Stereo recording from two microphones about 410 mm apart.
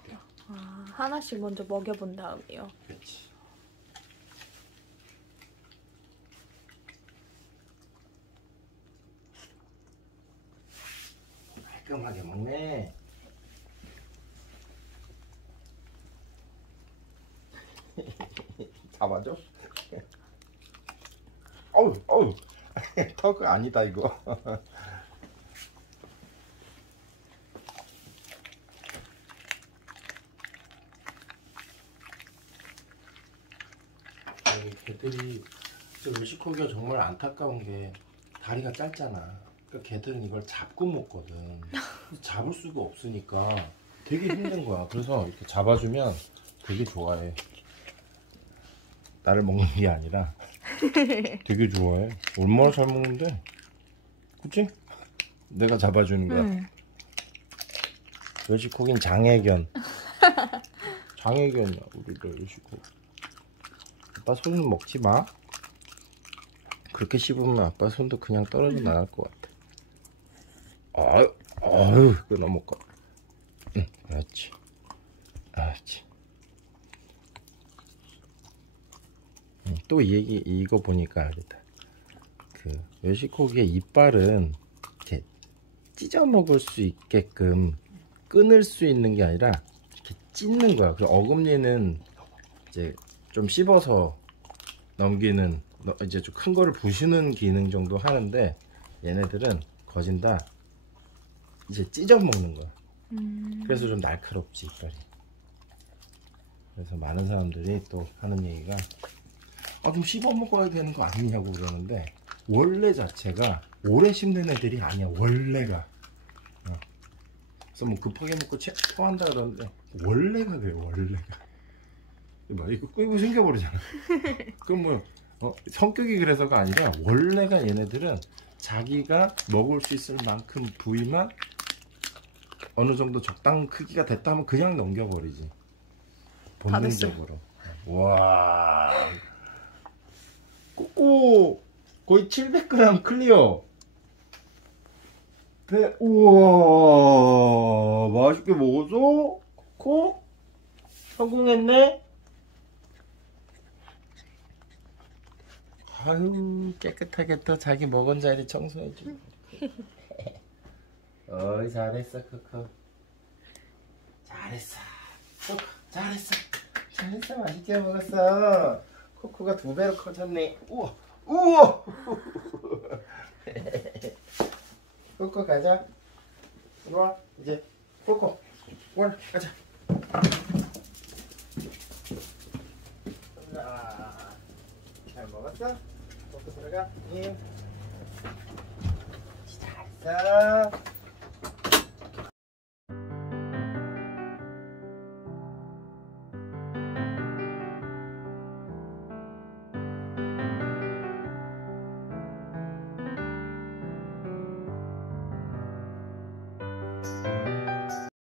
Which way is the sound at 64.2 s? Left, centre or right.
Centre.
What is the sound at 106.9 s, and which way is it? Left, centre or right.
Speech, centre.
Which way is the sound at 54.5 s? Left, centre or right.
Centre.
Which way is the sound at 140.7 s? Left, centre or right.
Right.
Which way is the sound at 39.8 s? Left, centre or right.
Centre.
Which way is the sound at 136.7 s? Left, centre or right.
Centre.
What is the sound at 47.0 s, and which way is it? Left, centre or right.
Speech, centre.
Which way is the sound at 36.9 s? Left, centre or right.
Centre.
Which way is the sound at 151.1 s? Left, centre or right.
Centre.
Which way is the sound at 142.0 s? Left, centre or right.
Centre.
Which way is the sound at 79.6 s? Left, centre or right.
Right.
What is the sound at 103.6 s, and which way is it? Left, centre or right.
Speech, centre.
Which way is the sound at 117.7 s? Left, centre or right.
Right.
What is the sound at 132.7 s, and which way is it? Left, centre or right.
Speech, right.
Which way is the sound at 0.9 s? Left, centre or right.
Centre.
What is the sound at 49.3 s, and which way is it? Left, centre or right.
Speech, centre.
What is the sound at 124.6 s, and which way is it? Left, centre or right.
Speech, right.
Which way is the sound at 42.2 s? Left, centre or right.
Centre.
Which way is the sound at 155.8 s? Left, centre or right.
Right.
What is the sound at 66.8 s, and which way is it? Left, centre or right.
Speech, right.